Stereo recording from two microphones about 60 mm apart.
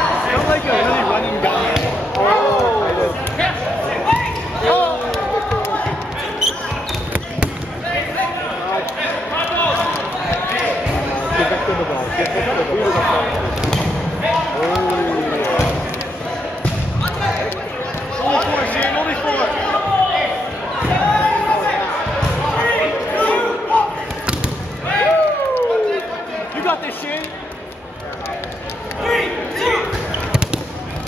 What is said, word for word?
Sounds like a really running guy. Oh. Oh. Get back to the ball. Get back to the ball. Oh. Only four, Shane. Only four. You got this, Shane. Three, two.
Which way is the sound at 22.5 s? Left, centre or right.
Left.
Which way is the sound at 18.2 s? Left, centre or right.
Centre.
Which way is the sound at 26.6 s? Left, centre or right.
Left.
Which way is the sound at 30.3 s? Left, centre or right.
Centre.